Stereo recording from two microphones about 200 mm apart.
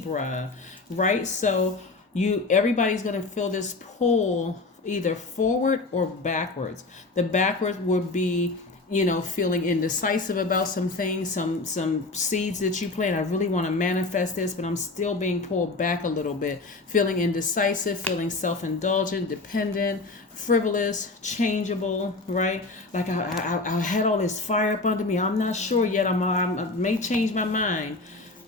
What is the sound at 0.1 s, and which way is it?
A woman's voice, 40° left (ahead or behind).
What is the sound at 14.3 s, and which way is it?
Speech, 35° left (ahead or behind).